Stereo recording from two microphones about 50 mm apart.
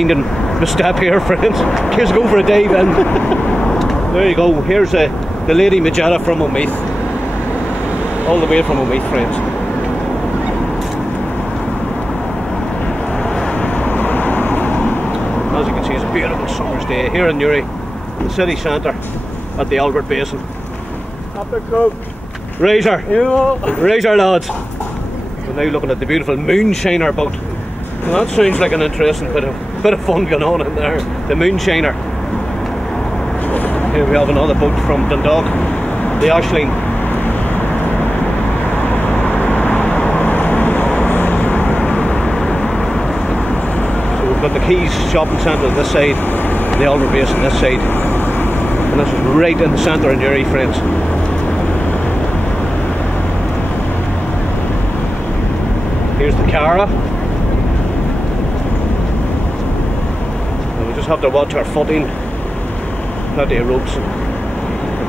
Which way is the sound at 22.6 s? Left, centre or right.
Centre.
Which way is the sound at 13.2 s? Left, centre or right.
Centre.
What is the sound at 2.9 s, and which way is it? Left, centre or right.
Speech, left.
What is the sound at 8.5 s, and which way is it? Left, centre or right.
Speech, left.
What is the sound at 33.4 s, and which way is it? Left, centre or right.
Vehicle, left.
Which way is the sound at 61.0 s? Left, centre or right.
Centre.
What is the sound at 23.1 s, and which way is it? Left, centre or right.
Speech, left.